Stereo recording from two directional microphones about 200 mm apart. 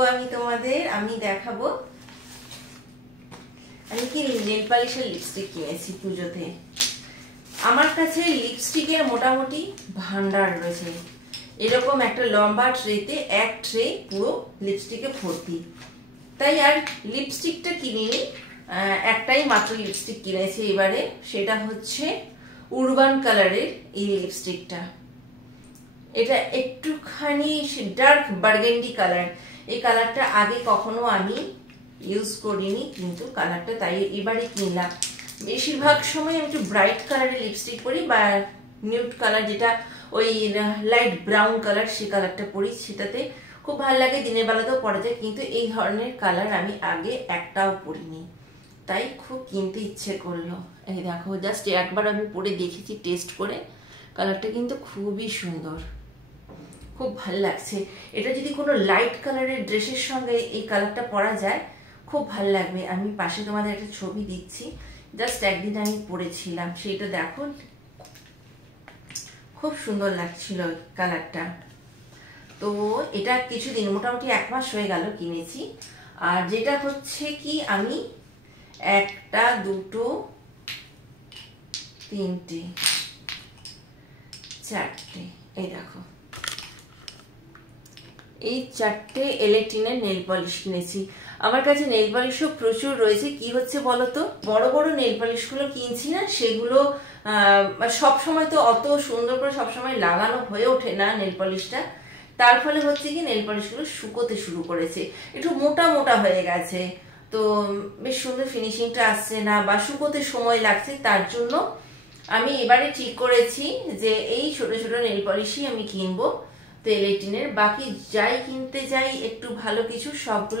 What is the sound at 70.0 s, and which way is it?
Speech, 10° right (ahead or behind).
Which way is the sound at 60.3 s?
10° right (ahead or behind).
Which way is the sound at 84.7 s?
15° right (ahead or behind).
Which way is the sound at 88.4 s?
20° right (ahead or behind).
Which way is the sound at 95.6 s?
15° right (ahead or behind).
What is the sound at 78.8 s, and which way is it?
Speech, 15° right (ahead or behind).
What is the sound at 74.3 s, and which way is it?
Speech, 10° right (ahead or behind).